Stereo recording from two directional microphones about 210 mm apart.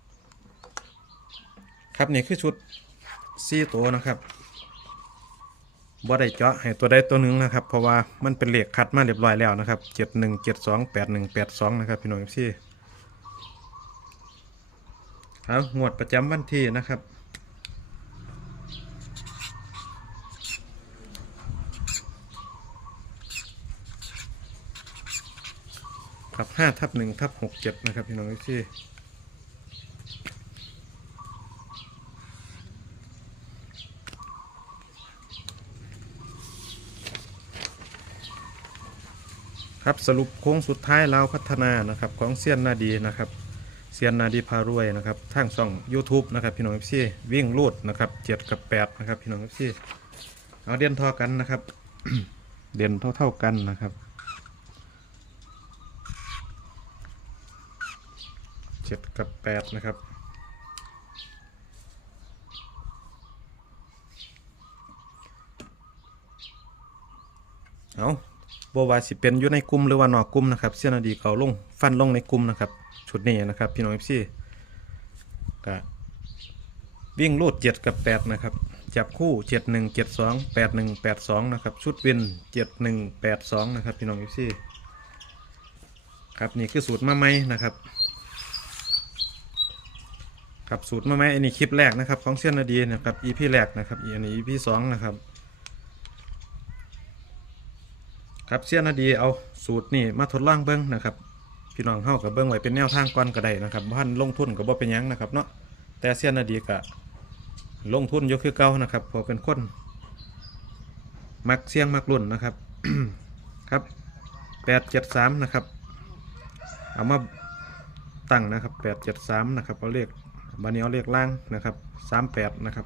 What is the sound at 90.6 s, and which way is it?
Speech, 50° right (ahead or behind).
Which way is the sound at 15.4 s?
50° right (ahead or behind).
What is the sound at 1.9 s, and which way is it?
Speech, 35° right (ahead or behind).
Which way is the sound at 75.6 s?
35° right (ahead or behind).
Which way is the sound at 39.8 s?
50° right (ahead or behind).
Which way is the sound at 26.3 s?
45° right (ahead or behind).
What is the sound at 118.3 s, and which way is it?
A man's voice, 50° right (ahead or behind).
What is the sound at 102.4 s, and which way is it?
A man's voice, 50° right (ahead or behind).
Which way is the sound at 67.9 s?
35° right (ahead or behind).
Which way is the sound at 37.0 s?
35° right (ahead or behind).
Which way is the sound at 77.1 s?
35° right (ahead or behind).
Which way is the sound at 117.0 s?
50° right (ahead or behind).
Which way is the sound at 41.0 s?
50° right (ahead or behind).